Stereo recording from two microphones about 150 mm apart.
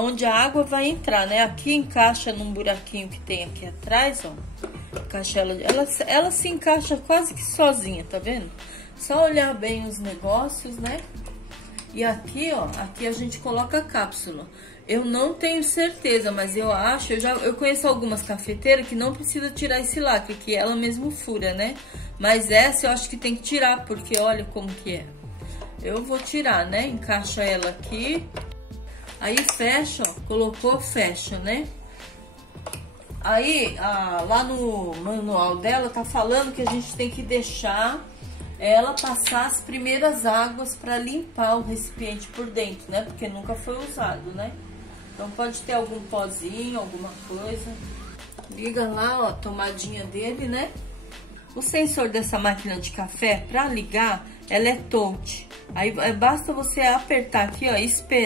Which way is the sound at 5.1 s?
70° left (ahead or behind).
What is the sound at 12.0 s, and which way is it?
A woman's voice, 85° left.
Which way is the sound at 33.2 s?
70° left (ahead or behind).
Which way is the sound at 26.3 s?
90° left.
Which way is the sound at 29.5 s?
90° left.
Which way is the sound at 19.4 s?
90° left.